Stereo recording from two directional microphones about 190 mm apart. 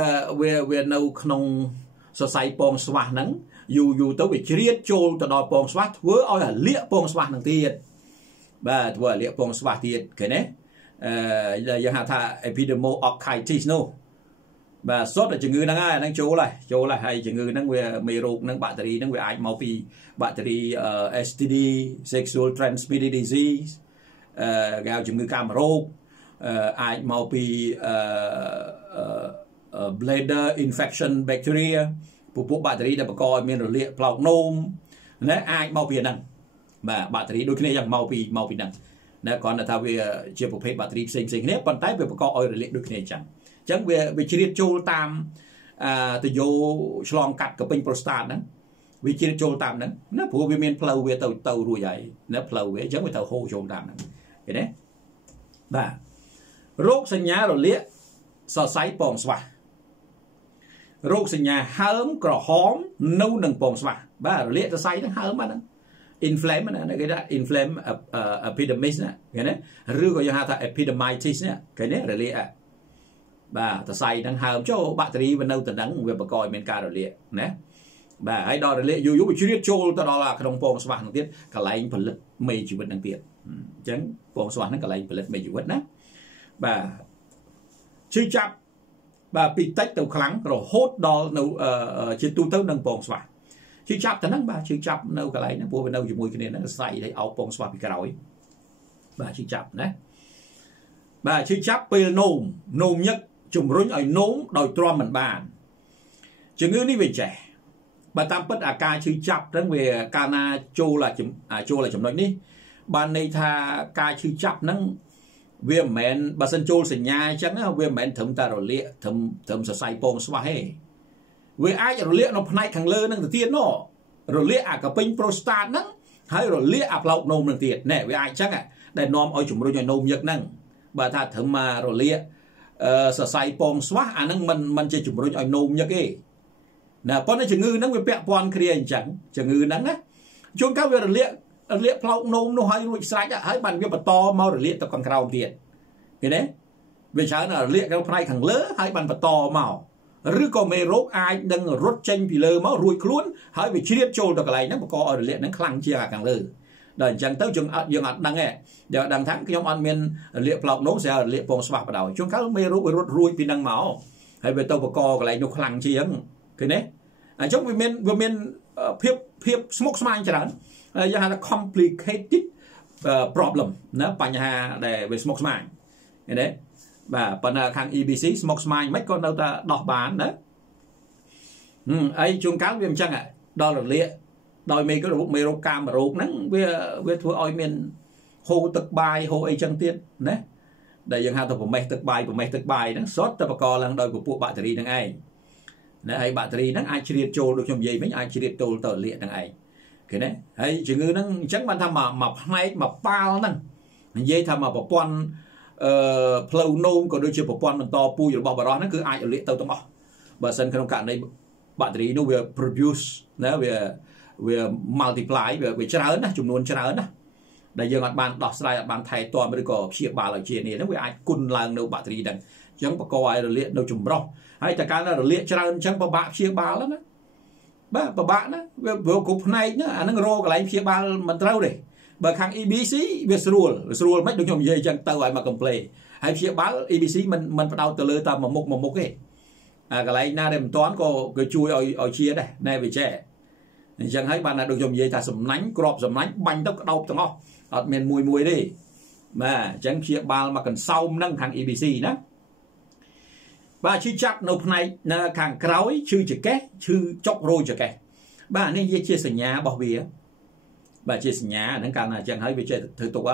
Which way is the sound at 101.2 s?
15° right (ahead or behind).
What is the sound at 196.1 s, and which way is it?
Speech, 15° right (ahead or behind).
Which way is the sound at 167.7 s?
15° right (ahead or behind).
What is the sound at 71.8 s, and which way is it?
Speech, 15° right (ahead or behind).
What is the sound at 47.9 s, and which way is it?
Speech, 15° right (ahead or behind).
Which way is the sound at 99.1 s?
10° right (ahead or behind).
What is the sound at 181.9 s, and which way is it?
Speech, 10° right (ahead or behind).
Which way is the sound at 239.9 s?
15° right (ahead or behind).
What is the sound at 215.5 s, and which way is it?
A man's voice, 15° right (ahead or behind).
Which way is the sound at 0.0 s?
10° right (ahead or behind).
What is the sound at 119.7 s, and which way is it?
A man's voice, 15° right (ahead or behind).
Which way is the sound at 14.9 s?
15° right (ahead or behind).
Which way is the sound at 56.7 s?
10° right (ahead or behind).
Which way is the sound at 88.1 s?
15° right (ahead or behind).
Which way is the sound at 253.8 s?
15° right (ahead or behind).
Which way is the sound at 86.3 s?
10° right (ahead or behind).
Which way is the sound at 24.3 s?
15° right (ahead or behind).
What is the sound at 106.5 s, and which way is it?
Speech, 15° right (ahead or behind).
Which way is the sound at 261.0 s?
15° right (ahead or behind).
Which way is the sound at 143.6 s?
15° right (ahead or behind).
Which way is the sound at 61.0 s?
10° right (ahead or behind).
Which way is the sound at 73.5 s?
15° right (ahead or behind).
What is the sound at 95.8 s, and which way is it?
Speech, 15° right (ahead or behind).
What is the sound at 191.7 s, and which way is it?
Speech, 15° right (ahead or behind).